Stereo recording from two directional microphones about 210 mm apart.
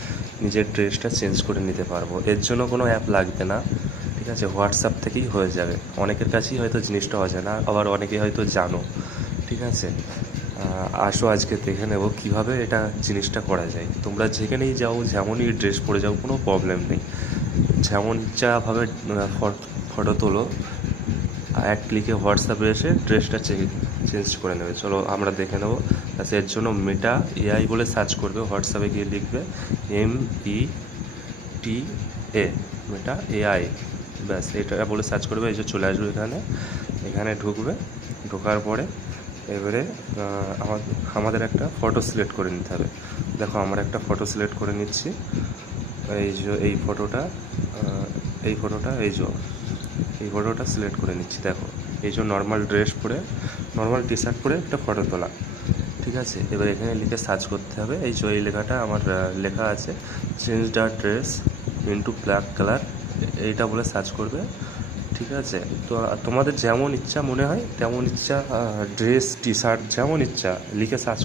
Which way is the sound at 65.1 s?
15° right (ahead or behind).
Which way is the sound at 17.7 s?
15° right (ahead or behind).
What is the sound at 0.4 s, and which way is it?
Speech, 5° right (ahead or behind).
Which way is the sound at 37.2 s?
5° right (ahead or behind).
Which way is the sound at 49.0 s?
10° right (ahead or behind).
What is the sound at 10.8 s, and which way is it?
Speech, 15° right (ahead or behind).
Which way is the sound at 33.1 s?
5° right (ahead or behind).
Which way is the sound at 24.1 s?
10° right (ahead or behind).